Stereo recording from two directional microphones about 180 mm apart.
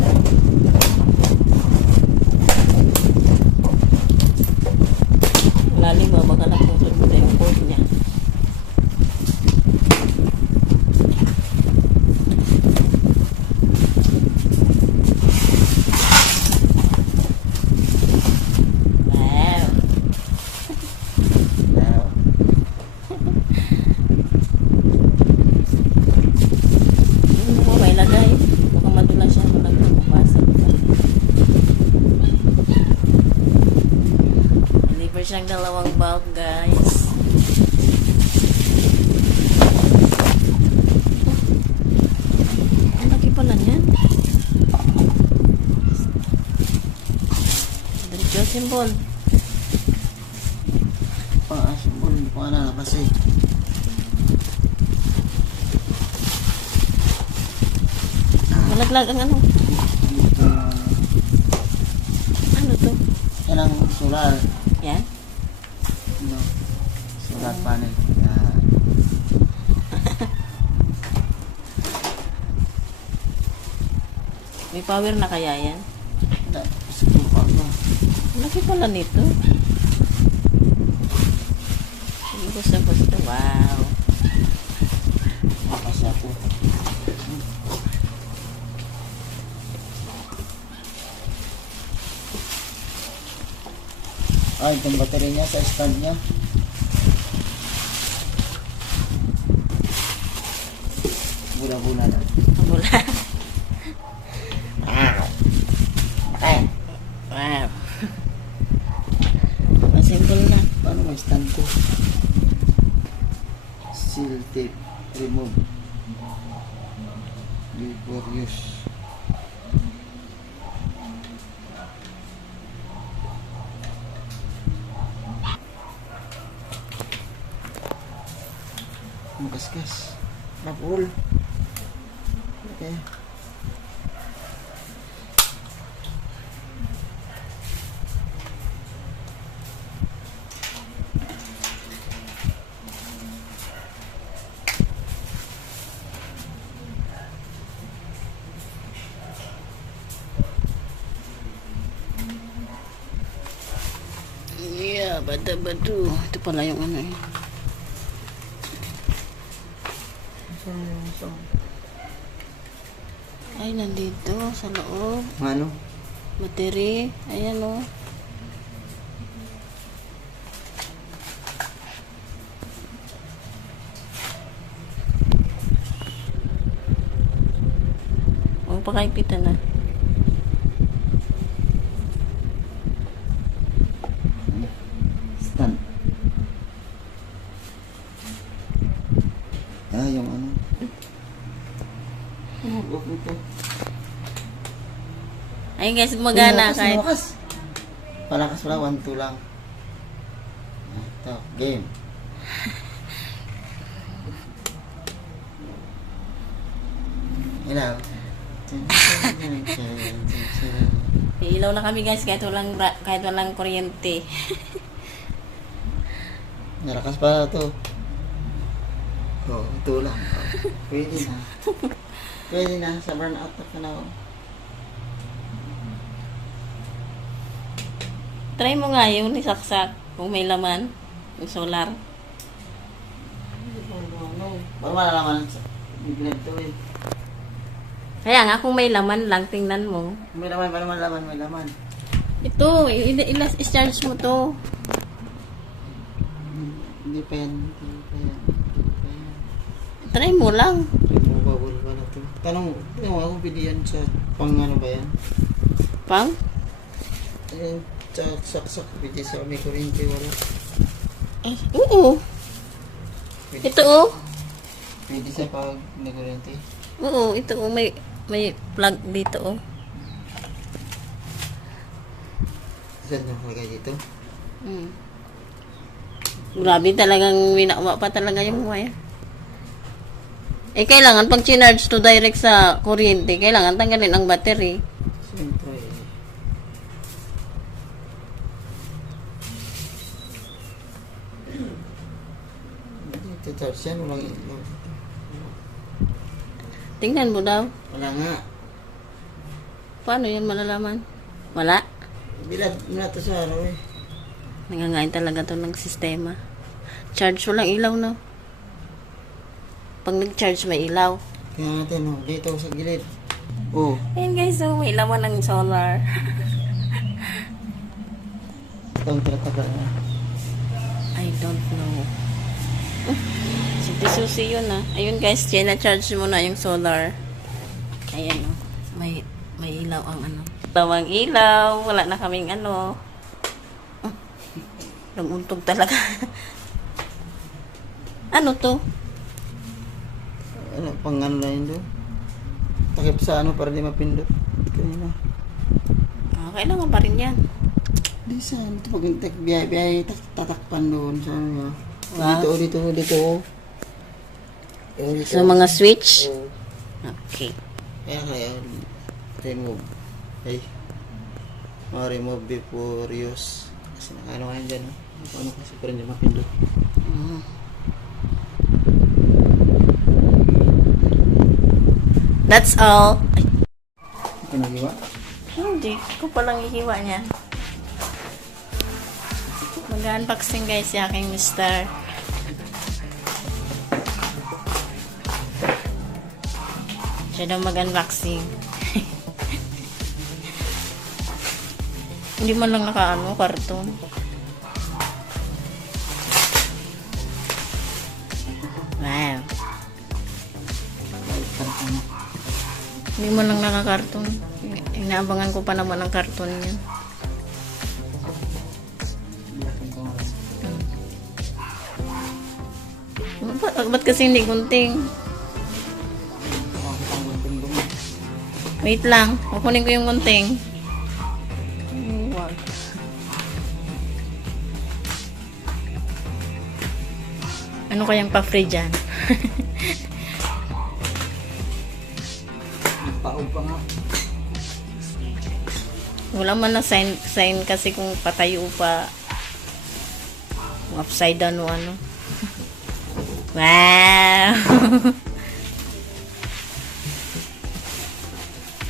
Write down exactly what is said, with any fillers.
Lalim mo, baka naputol mo na yung cord niya. Siyang dalawang bulb, guys. Ang laki pala niyan. Diretso symbol. Ah, symbol. Hindi ko na labas eh. Malaglag ang ano? Dito. Ano to? Yan ang solar. Yan? No. Solar panel. Yan. May power na kaya yan? Wala. Siguro pa ako. Laki pala nito. Basta-basta. Wow. Makasya po. Ah, itong battery niya sa stand niya. Bula-bula na. Bula. Wow. Okay. Wow. Simple na. Paano may stand ko? Seal tape. Remove. Before use. Kaskas. Napul. Okay. Yeah, batu-batu. Itu pala yung ano eh. Ay, nandito sa loob. Ano? Battery. Ayan o. Huwag pa kaipitan na. Stand. Ah, yung ano. Ayun guys, magana kahit palakas pala, one two lang. Ito, game. Ilaw. Ilaw na kami guys kahit walang kahit walang kuryente. Nalakas pala to. Oh, ito lang. Pwede na. Pwede na. Sa burn out na na. Try mo nga yung nisaksak kung may laman. Yung solar. Ba't wala naman bibigyan ito eh. Kaya nga kung may laman lang, tingnan mo. May laman, may laman, laman, may laman. Ito, ilas i-charge mo to. Depende. Try mo lang. Removable pala ito. Tanong, tanong ako pili yan sa pang ano ba yan? Pang? Ayan, sak-sak pili sa may kuryente wala. Eh, oo. Pwede ito oh. Pwede sa pag may kuryente? Oo, ito oh. May, may plug dito oh. Saan na magay dito? Hmm. Grabe talagang minawa pa talaga yung wire. Eh, kailangan pag chinarge to direct sa kuryente, kailangan tanggalin ang battery. Siyempre. Ito charge yan, walang ito. Tingnan mo daw. Wala nga. Paano yan malalaman? Wala? Bilad na ito sa araw eh. Nangangain talaga to ng sistema. Charge ko lang ilaw no. Pag nag-charge may ilaw. Kaya natin oh, dito sa gilid. Oh. Ayan guys, so may laman ng solar. Ito ang tinatagal na. I don't know. Oh, susi yun ah. Ayun guys, na-charge mo na yung solar. Ayan oh. May, may ilaw ang ano. Tawang ilaw. Wala na kaming ano. Oh, naguntog talaga. Ano to? Ano, pang ano na yun doon? Takip sa ano para di mapindot. Kanina. Ah, kailangan pa rin yan. Di saan. Ito pag biyahe-biyahe, tatakpan doon. Saan nga? Wow. Dito, dito, dito. dito. So, mga switch? Oh. Okay. Kaya kaya, remove. Ay. Oh, remove before use. Kasi nakaano ka yan dyan. Ano kasi pa rin di mapindot. Uh-huh. That's all. Ay. Ito nagiwa? Hindi. Ko palang ihiwa niya. Mag-unboxing guys si aking mister. Siya daw mag-unboxing. Hindi man lang naka-ano, karton. Wow. Hindi mo lang nakakarton. Inaabangan ko pa naman ang karton niya. Hmm. Ba ba't kasi hindi gunting? Wait lang. Kukunin ko yung gunting. Wow. Ano kayang pa-free dyan? Paog pa nga. Wala man na sign, sign kasi kung patayo pa upside down o ano. Wow.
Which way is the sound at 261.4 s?
45° left (ahead or behind).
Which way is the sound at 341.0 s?
20° left (ahead or behind).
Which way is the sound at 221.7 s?
10° right (ahead or behind).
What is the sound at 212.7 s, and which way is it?
A woman's voice, 15° right (ahead or behind).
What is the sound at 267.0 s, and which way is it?
A woman's voice, 20° left (ahead or behind).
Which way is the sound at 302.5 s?
45° left (ahead or behind).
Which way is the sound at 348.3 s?
50° left (ahead or behind).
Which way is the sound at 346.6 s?
Centre (ahead or behind).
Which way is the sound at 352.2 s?
25° left (ahead or behind).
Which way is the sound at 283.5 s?
20° left (ahead or behind).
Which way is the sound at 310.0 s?
15° left (ahead or behind).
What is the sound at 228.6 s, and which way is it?
A woman's voice, centre (ahead or behind).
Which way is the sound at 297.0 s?
25° left (ahead or behind).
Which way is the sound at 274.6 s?
30° left (ahead or behind).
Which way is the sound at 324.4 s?
5° right (ahead or behind).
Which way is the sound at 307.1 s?
10° left (ahead or behind).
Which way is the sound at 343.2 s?
5° left (ahead or behind).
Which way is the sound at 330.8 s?
Centre (ahead or behind).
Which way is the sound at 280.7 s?
20° left (ahead or behind).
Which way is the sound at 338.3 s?
30° left (ahead or behind).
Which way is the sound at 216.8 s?
30° left (ahead or behind).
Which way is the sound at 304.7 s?
5° left (ahead or behind).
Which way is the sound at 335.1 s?
Centre (ahead or behind).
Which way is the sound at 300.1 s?
30° left (ahead or behind).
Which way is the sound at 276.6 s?
30° left (ahead or behind).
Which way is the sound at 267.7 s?
Centre (ahead or behind).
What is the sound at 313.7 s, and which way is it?
A woman's voice, 10° right (ahead or behind).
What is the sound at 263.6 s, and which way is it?
Speech, 25° left (ahead or behind).